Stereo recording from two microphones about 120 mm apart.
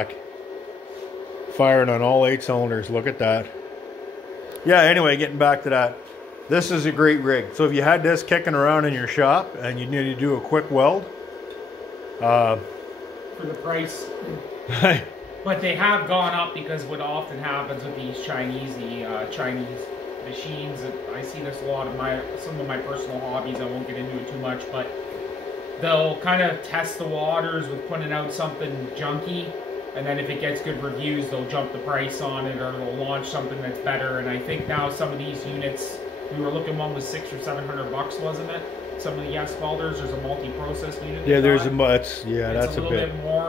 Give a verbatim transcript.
Firing on all eight cylinders. Look at that. Yeah, anyway, getting back to that. This is a great rig. So if you had this kicking around in your shop and you need to do a quick weld. Uh, For the price. But they have gone up because what often happens with these Chinese, the uh, Chinese machines, I see this a lot of my, some of my personal hobbies, I won't get into it too much, but they'll kind of test the waters with putting out something junky, and then if it gets good reviews, they'll jump the price on it, or they'll launch something that's better. And I think now some of these units, we were looking, one was six or seven hundred bucks, wasn't it? Some of the Yes welders, there's a multi-process unit. Yeah, there's a much. Yeah, it's that's a, little a bit, bit more.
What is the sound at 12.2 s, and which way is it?
Speech, 5° left (ahead or behind).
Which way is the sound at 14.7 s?
10° left (ahead or behind).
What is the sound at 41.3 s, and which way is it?
Speech, 15° left (ahead or behind).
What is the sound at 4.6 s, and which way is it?
A man's voice, 10° left (ahead or behind).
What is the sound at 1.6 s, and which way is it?
A man's voice, 15° left (ahead or behind).